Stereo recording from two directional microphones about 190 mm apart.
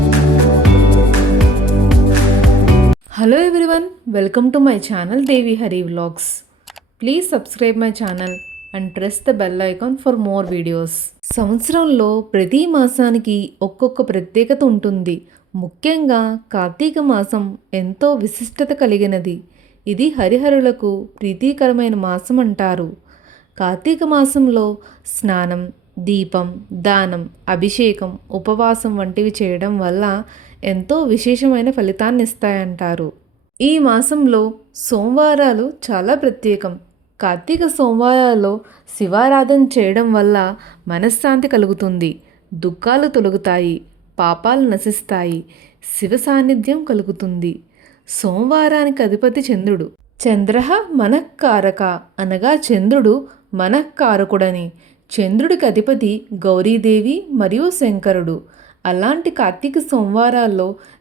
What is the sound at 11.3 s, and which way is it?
A woman's voice, 40° right (ahead or behind).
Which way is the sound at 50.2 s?
35° right (ahead or behind).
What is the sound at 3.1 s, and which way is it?
A woman's voice, 40° right (ahead or behind).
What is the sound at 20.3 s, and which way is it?
A woman's voice, 40° right (ahead or behind).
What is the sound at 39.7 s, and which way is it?
A woman's voice, 40° right (ahead or behind).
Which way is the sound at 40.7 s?
60° right (ahead or behind).